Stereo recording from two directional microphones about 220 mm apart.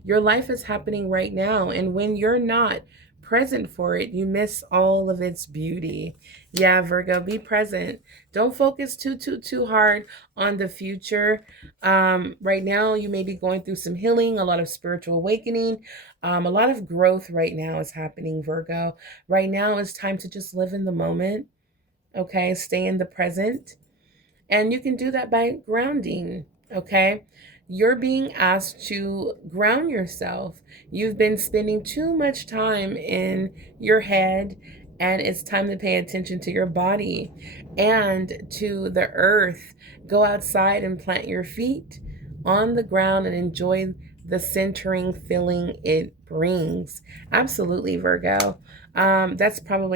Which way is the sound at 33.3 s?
50° right (ahead or behind).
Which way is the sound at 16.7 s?
45° right (ahead or behind).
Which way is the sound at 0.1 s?
50° right (ahead or behind).